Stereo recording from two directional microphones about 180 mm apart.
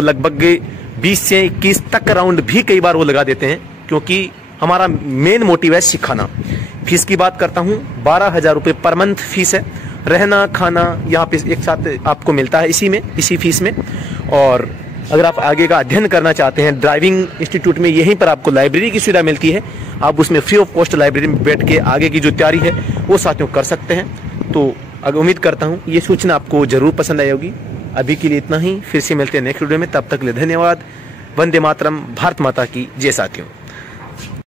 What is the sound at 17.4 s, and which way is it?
A man's voice, 15° right (ahead or behind).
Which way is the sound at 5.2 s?
10° left (ahead or behind).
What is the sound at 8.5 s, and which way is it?
Speech, centre (ahead or behind).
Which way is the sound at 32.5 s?
10° left (ahead or behind).